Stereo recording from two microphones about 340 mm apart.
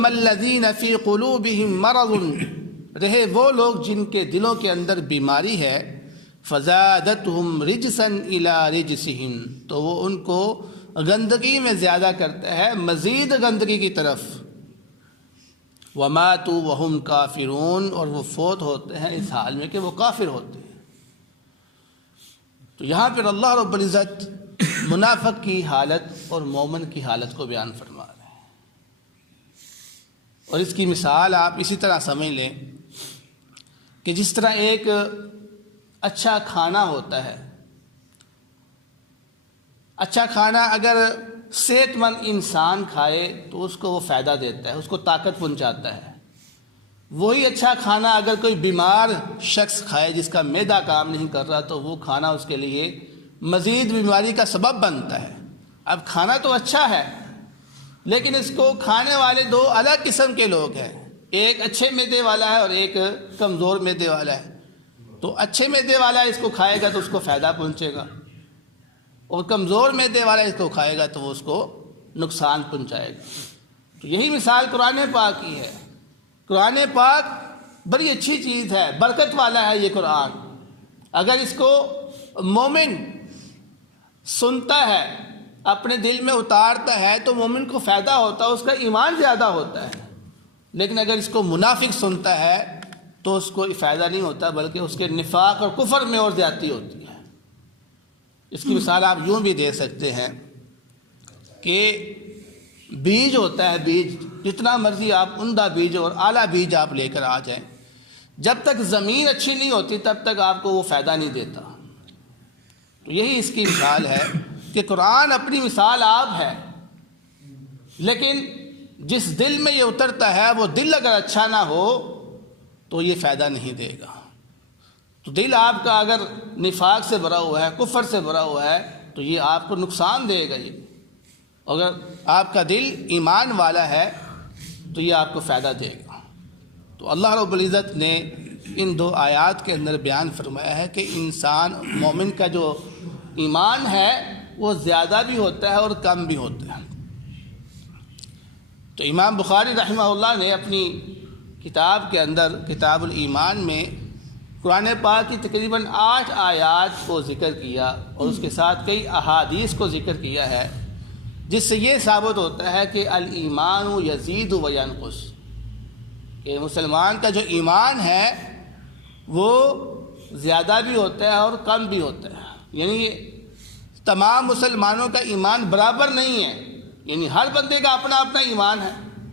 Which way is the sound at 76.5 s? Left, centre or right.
Centre.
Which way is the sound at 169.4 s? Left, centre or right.
Centre.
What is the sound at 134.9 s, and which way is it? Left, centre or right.
A man's voice, centre.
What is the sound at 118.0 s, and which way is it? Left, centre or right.
A man's voice, centre.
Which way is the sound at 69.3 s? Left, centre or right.
Centre.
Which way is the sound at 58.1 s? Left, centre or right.
Centre.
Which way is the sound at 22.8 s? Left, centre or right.
Centre.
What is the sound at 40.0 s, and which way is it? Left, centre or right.
A man's voice, centre.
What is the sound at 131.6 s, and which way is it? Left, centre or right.
A man's voice, centre.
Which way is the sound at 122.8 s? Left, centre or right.
Centre.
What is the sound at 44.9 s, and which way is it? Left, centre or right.
A man's voice, centre.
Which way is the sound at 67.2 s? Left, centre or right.
Centre.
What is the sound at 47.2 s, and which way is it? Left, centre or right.
A man's voice, centre.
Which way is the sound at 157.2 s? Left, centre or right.
Centre.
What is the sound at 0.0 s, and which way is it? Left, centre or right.
A man's voice, centre.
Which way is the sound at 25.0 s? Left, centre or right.
Centre.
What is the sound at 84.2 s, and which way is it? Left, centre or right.
Speech, centre.